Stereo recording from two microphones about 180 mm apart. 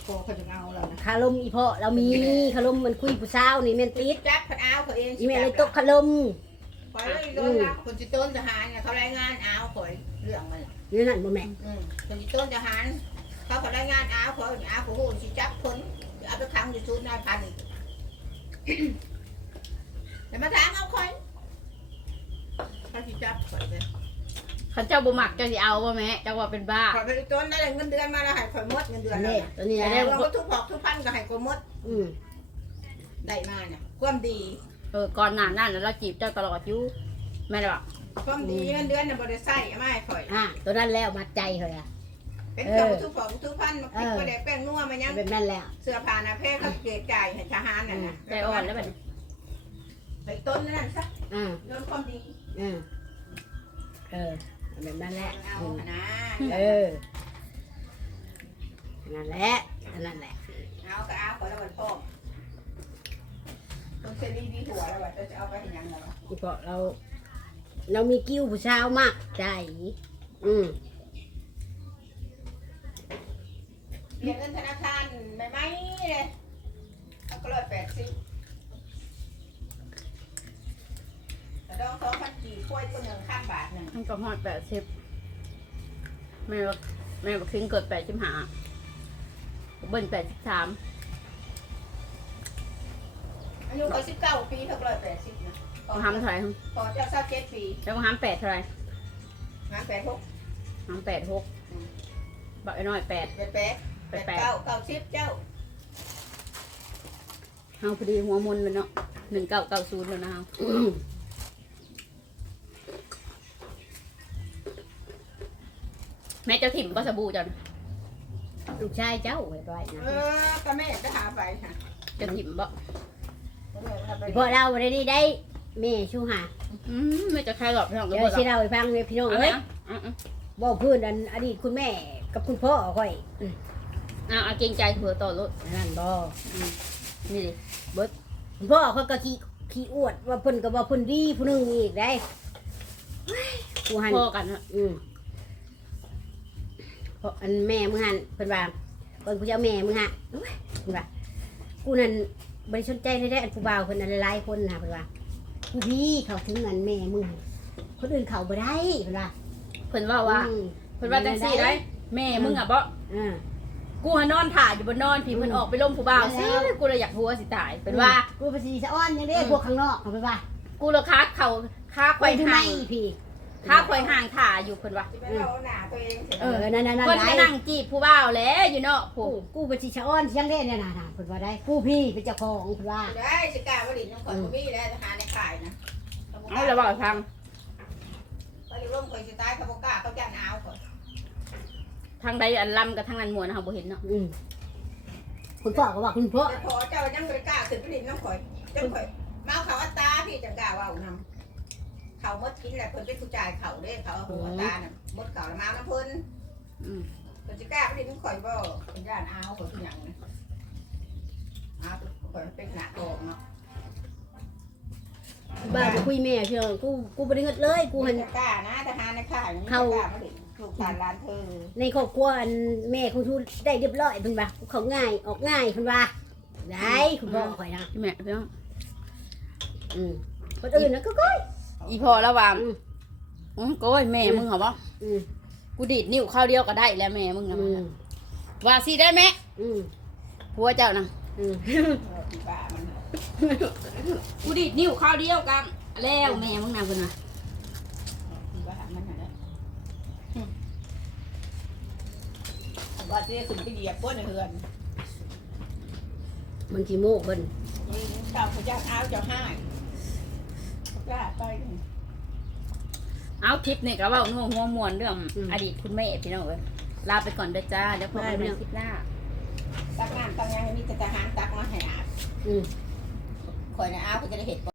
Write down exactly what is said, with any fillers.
พอเขาจะเอาแล้วนะคาลมอีพ่อเรามีคาลมมันคุยผู้สาวนี่แม่นติดจับเขาเอาเขาเองอีแม่เลยตกคาลมคอยเลยโดนละคนจิตต้นทหารเนี่ยเขารายงานเอาคอยเรื่องมันนี่นั่นบ่แม่คนจิตต้นทหารเขาเขารายงานเอาคอยเอาเขาโหสิจับคนเอาไปขังอยู่ศูนย์นายพันอีกแต่มาถามเอาคอยเขาสิจับคอยเลยเขาเจ้าบุหมักเจ้าสิเอาว่าแม่เจ้าว่าเป็นบ้าขอไปต้นได้เงินเดือนมาแล้วให้ข่อยมดเงินเดือนเลยตอนนี้แล้วเราก็ทุกบอกทุกพันก็ให้ข่อยมดอืมได้มาเนี่ยความดีเออก่อนหน้านั้นเราจีบเจ้าตลอดอยู่แม่หรอกความดีเงินเดือนเนี่ยบริษัทไม่ข่อยอ่าตัวนั้นแล้วมัดใจข่อยอ่ะเป็นเจ้าทุกบอกทุกพันมาพริกกระเด็บแป้งนัวมายังเป็นนั่นแล้วเสื้อผ้าหน้าเพศเขาเกลี่ยใจให้ทหารน่ะนะใจอ่อนแล้วแบบไปต้นนั่นซะอ่าโดนความดีอ่าเออแบบนั้นแหละเออนั่นแหละนั่นแหละเอาก็เอาขอแล้วมันพ่อคนเซรีดีหัวแล้วว่าจะเอาไปเห็นยังไงที่พอเราเรามีกิ้วผู้ชายมากใจอืมเรียนเงินธนาคารไม่ไหมเลยเอาก็ร้อยแปดสิบดองสองพันกี่กล้วยตัวหนึ่งข้ามบาทหนึ่งมันก็หอดแปดสิบแม่บอกแม่บอกทิ้งเกิดแปดสิบห้าเบิ้ลแปดสิบสามอายุก็สิบเก้าปีเท่าไรแปดสิบนะก็ห้ามเท่าไรพอเจ้าเศร้าเจ็ดปีแล้วก็ห้ามแปดเท่าไรห้ามแปดหกห้ามแปดหกบอกไอ้น้อยแปดแปดแปดแปดเก้าเก้าสิบเจ้าเฮาพอดีหัวมุนเลยเนาะหนึ่งเก้าเก้าศูนย์แล้วนะแม่เจ้าถิ่มก็สบู่จันลูกชายเจ้าไว้ด้วยนะเออตาแม่ไปหาไปค่ะเจ้าถิ่มบ่พอเราวันนี้ได้แม่ชูหาอืมไม่จะใครหรอกพี่น้องเดี๋ยวที่เราไปฟังเลยพี่น้องเอ้ยบอกเพื่อนอันอดีตคุณแม่กับคุณพ่อค่อยอ้าวเกรงใจเผื่อต่อรถนั่นบ่นี่ดิเบิร์ดคุณพ่อเขาก็ขี้ขี้อวดว่าเพิ่นกับว่าเพิ่นดีผู้นึงอีกได้ผู้หันพ่อกันอืมเพราะอันแม่มึงหันเพิ่นว่าเพิ่นกูจะแม่มึงฮะเพิ่นว่ากูนั่นบริสุทธิ์ใจได้ได้อันผู้บ่าวคนอันหลายคนนะเพิ่นว่ากูพี่เขาถึงเงินแม่มึงคนอื่นเขาบ่ได้เพิ่นว่าเพิ่นว่าว่าเพิ่นว่าจังซี่ได้แม่มึงอ่ะบ่อ่ากูหานอนถ่ายอยู่บนนอนพี่เพิ่นออกไปล้มผู้บ่าวซิกูเลยอยากหัวสิตายเพิ่นว่ากูภาษีสะอ้อนยังได้พวกข้างนอกเพิ่นว่ากูราคาเขาค้าควายห่างพี่ค้าควายห่างถ่ายอยู่เพิ่นว่าเออนั่นๆๆคนนั่งจีบผู้บ่าวแล้วอยู่เนาะผู้กูภาษีสะอ้อนยังได้เนี่ยน่ะเพิ่นว่าได้กูพี่เป็นเจ้าของเพิ่นว่าได้สิกล้าบ่ดินน้องข่อยบ่มีแล้วทหารในค่ายนะเอาแล้วบ่ทำไปอยู่ร่มข่อยสิตายเขาบ่กล้าเขาย่านเอาข่อยทางใดอันลำกับทางนั้นมวนนะเขาบ่เห็นเนาะคุณพ่อก็ว่าคุณพ่อพอเจ้ายังไม่กล้าขึ้นไปดินน้องข่อยเจ้าข่อยมาเขาอัตตาพี่จังกล้าว่าวนำเขามดกินแหละเพิ่นเป็นผู้จ่ายเขาเด้เขาหัวตาน่ะมดเขาละมาน้ำเพิ่นเพิ่นจะกล้าไปดินน้องข่อยบ่เป็นย่านเอาข่อยทุกอย่างนะเอาข่อยเป็นหน้าโตเนาะบ้าจะคุยแม่เชียวกูกูบ่ได้เงินเลยกูหันกล้านะทหารในค่ายเขาลูกหลานหลานเธอในครอบครัวแม่คุณชูได้เรียบร้อยเพิ่นว่าเขาง่ายออกง่ายเพิ่นว่าได้คุณพ่อข่อยนะแม่เพิ่นอืมคนอื่นนะก็ก้อยอีพ่อแล้วว่าอืมก้อยแม่มึงเหรอบ่อืมกูดีดนิ้วข้าวเดียวก็ได้แล้วแม่มึงนะว่าสิได้แม่อืมผัวเจ้านะอืมกูดีดนิ้วข้าวเดียวกันแล้วแม่มึงนะเพิ่นว่าว่าจะขึ้นไปเหยียบก้นเฮือนมันขี้โม่เพิ่นเจ้าพระเจ้าเท้าเจ้าห้ายกล้าไปเอาคลิปนี่ก็ว่าหัวหัวมวนเรื่องอดีตคุณแม่พี่น้องเอ้ยลาไปก่อนเด้อจ้าเดี๋ยวพบกันในคลิปหน้าตักน้ำตักยังมีแต่ทหารตักมาให้อาบข่อยนะอ้าวเขาจะได้เห็น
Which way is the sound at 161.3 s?
15° left (ahead or behind).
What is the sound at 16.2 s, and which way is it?
A woman's voice, 60° left (ahead or behind).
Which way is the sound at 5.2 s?
10° left (ahead or behind).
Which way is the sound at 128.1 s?
10° left (ahead or behind).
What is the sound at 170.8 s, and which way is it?
A woman's voice, 5° right (ahead or behind).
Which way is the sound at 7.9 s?
55° left (ahead or behind).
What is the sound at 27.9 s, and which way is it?
A woman's voice, 60° left (ahead or behind).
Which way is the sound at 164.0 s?
10° right (ahead or behind).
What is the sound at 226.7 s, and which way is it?
A woman's voice, centre (ahead or behind).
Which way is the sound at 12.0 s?
10° right (ahead or behind).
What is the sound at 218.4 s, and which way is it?
A child's voice, 35° left (ahead or behind).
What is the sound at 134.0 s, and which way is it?
A woman's voice, 5° right (ahead or behind).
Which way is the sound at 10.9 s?
5° left (ahead or behind).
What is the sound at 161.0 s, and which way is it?
A woman's voice, 10° right (ahead or behind).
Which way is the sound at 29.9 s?
10° right (ahead or behind).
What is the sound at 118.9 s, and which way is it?
A woman's voice, 10° left (ahead or behind).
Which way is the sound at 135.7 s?
10° left (ahead or behind).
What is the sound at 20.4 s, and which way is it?
A woman's voice, 55° left (ahead or behind).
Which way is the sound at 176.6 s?
10° left (ahead or behind).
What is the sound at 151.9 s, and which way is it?
A woman's voice, 10° left (ahead or behind).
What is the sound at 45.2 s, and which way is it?
Speech, 10° left (ahead or behind).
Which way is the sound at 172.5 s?
10° left (ahead or behind).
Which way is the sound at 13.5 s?
60° left (ahead or behind).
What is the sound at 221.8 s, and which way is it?
A woman's voice, 10° left (ahead or behind).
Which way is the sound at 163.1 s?
10° left (ahead or behind).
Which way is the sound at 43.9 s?
10° left (ahead or behind).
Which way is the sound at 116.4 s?
10° right (ahead or behind).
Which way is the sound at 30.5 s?
60° left (ahead or behind).